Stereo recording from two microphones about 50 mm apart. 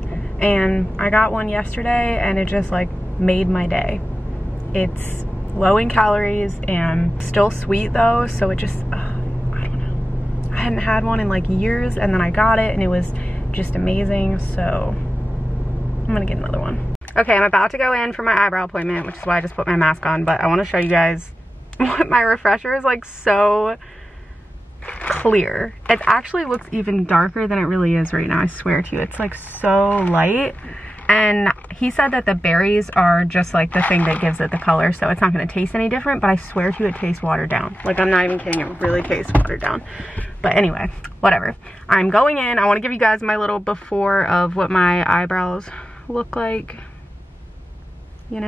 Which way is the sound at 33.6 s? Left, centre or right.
Left.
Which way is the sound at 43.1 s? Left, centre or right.
Centre.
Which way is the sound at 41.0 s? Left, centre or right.
Centre.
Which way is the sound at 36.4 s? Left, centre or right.
Left.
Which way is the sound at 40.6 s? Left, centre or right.
Left.